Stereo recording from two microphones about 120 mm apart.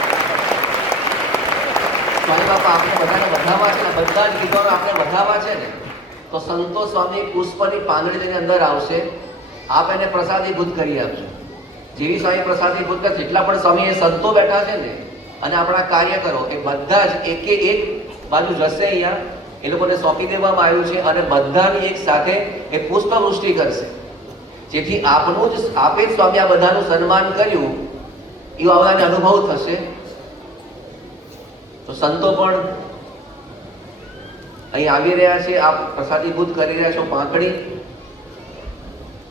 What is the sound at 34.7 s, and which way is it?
A man's voice, 35° right (ahead or behind).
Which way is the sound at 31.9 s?
30° right (ahead or behind).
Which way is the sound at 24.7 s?
35° right (ahead or behind).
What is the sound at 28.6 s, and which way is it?
A man's voice, 30° right (ahead or behind).